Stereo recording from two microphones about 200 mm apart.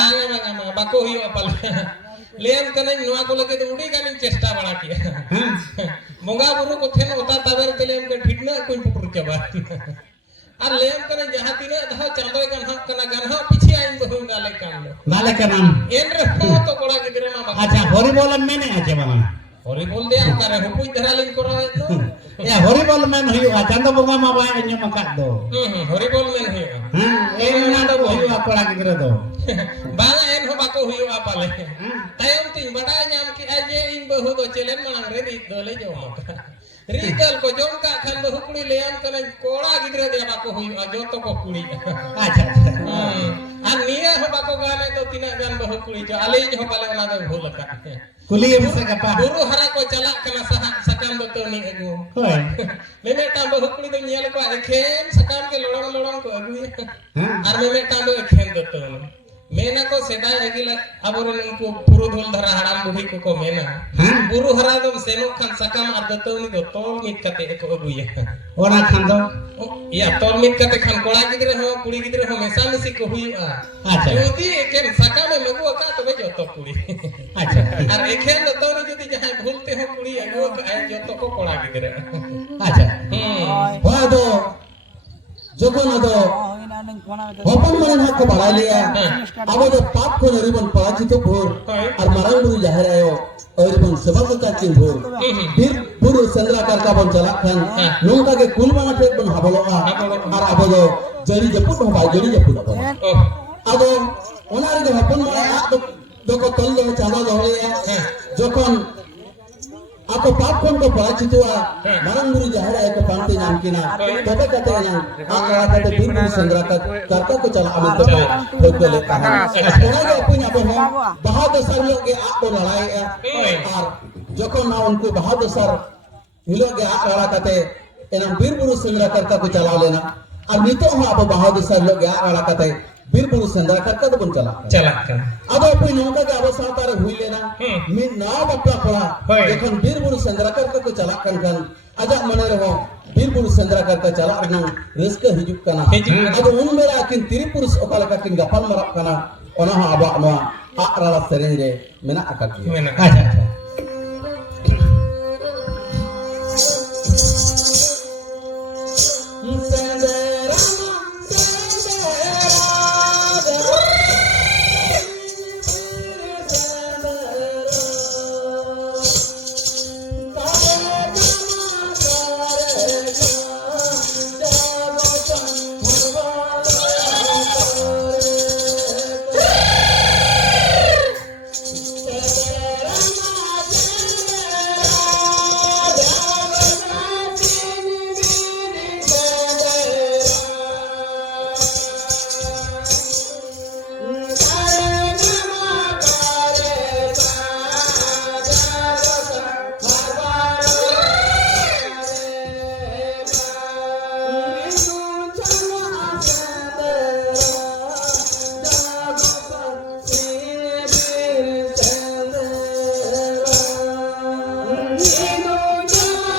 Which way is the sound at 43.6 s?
30° right (ahead or behind).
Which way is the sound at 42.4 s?
30° right (ahead or behind).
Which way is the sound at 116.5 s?
35° right (ahead or behind).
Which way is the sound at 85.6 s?
30° right (ahead or behind).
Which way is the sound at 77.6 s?
35° right (ahead or behind).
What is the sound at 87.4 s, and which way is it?
A man's voice, 35° right (ahead or behind).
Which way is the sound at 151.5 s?
35° right (ahead or behind).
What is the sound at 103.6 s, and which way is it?
A man's voice, 35° right (ahead or behind).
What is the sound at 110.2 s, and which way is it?
Speech, 35° right (ahead or behind).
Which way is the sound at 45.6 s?
30° right (ahead or behind).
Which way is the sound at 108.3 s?
35° right (ahead or behind).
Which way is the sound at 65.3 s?
30° right (ahead or behind).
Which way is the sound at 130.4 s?
35° right (ahead or behind).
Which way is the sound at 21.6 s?
30° right (ahead or behind).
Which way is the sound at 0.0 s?
30° right (ahead or behind).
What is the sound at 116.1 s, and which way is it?
A man's voice, 10° right (ahead or behind).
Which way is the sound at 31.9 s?
30° right (ahead or behind).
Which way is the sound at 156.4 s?
35° right (ahead or behind).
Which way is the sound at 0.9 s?
30° right (ahead or behind).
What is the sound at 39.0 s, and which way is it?
A man's voice, 30° right (ahead or behind).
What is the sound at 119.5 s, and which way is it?
Speech, 35° right (ahead or behind).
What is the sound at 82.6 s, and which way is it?
Speech, 35° right (ahead or behind).